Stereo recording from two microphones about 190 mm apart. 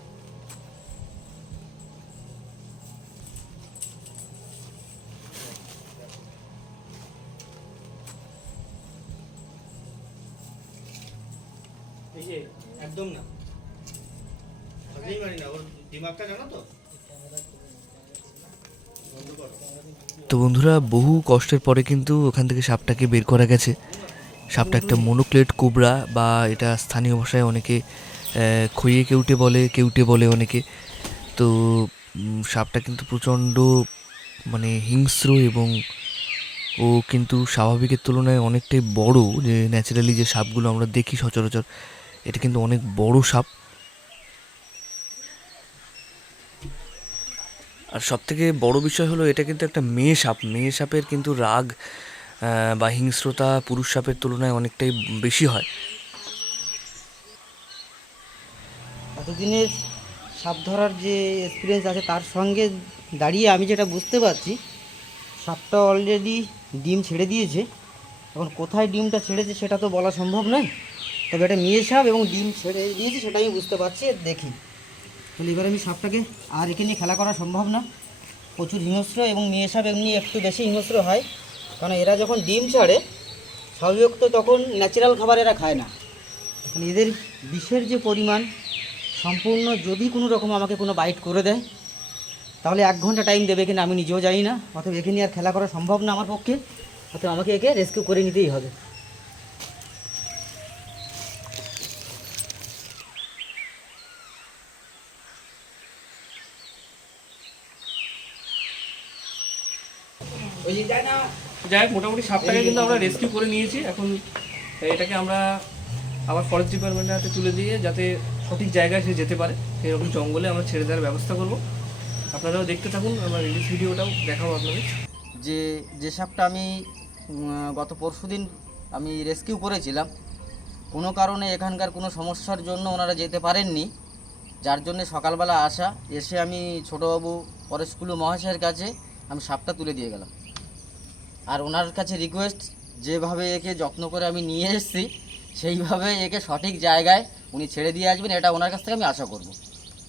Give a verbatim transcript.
এই যে একদম না ভাবতেই পারি না, ওর দিমাগটা জানো তো। তো বন্ধুরা, বহু কষ্টের পরে কিন্তু ওখান থেকে সাপটাকে বের করা গেছে। সাপটা একটা মনোক্লেট কোবরা, বা এটা স্থানীয় ভাষায় অনেকে খইয়ে কেউটে বলে, কেউটে বলে অনেকে। তো সাপটা কিন্তু প্রচণ্ড মানে হিংস্র, এবং ও কিন্তু স্বাভাবিকের তুলনায় অনেকটাই বড়। যে ন্যাচারালি যে সাপগুলো আমরা দেখি সচরাচর, এটা কিন্তু অনেক বড় সাপ। আর সবথেকে বড় বিষয় হলো এটা কিন্তু একটা মেয়ে সাপ। মেয়ে সাপের কিন্তু রাগ বা হিংস্রতা পুরুষ সাপের তুলনায় অনেকটাই বেশি হয়। এতদিনের সাপ ধরার যে এক্সপিরিয়েন্স আছে তার সঙ্গে দাঁড়িয়ে আমি যেটা বুঝতে পারছি, সাপটা অলরেডি ডিম ছেড়ে দিয়েছে। এখন কোথায় ডিমটা ছেড়েছে সেটা তো বলা সম্ভব নয়, তবে এটা মেয়ে সাপ এবং ডিম ছেড়ে দিয়েছে সেটা আমি বুঝতে পারছি। দেখি তাহলে এবার আমি সাপটাকে আর একে নিয়ে খেলা করা সম্ভব না, প্রচুর হিংস্র, এবং মেয়ে সাপ এমনি একটু বেশি হিংস্র হয়, কারণ এরা যখন ডিম ছাড়ে স্বাভাবিক তো তখন ন্যাচারাল খাবার এরা খায় না। মানে এদের বিষের যে পরিমাণ সম্পূর্ণ, যদি কোনো রকম আমাকে কোনো বাইট করে দেয় তাহলে এক ঘন্টা টাইম দেবে কিনা আমি নিজেও জানি না। অথবা একে নিয়ে আর খেলা করা সম্ভব না আমার পক্ষে, অথবা আমাকে একে রেস্কিউ করে নিতেই হবে। যাই হোক, মোটামুটি সাপটাকে কিন্তু আমরা রেস্কিউ করে নিয়েছি। এখন এটাকে আমরা আবার ফরেস্ট ডিপার্টমেন্টের হাতে তুলে দিয়ে যাতে সঠিক জায়গায় সে যেতে পারে সেরকম জঙ্গলে আমরা ছেড়ে দেওয়ার ব্যবস্থা করব। আপনারাও দেখতে থাকুন, আমরা রিলিজ ভিডিওটাও দেখাবো আপনাদের। যে যে সাপটা আমি গত পরশু দিন আমি রেস্কিউ করেছিলাম, কোনো কারণে এখানকার কোনো সমস্যার জন্য ওনারা যেতে পারেননি, যার জন্য সকালবেলা আসা এসে আমি ছোটোবাবু ফরেস্ট কুলু মহাশয়ের কাছে আমি সাপটা তুলে দিয়ে গেলাম। আর ওনার কাছে রিকোয়েস্ট, যেভাবে একে যত্ন করে আমি নিয়ে এসেছি সেইভাবে একে সঠিক জায়গায় উনি ছেড়ে দিয়ে আসবেন, এটা ওনার কাছ থেকে আমি আশা করব।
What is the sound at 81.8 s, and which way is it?
A man's voice, 30° left (ahead or behind).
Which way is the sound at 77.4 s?
25° left (ahead or behind).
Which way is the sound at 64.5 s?
Centre (ahead or behind).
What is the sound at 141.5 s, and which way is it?
Speech, 5° right (ahead or behind).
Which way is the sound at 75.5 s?
35° left (ahead or behind).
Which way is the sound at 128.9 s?
5° right (ahead or behind).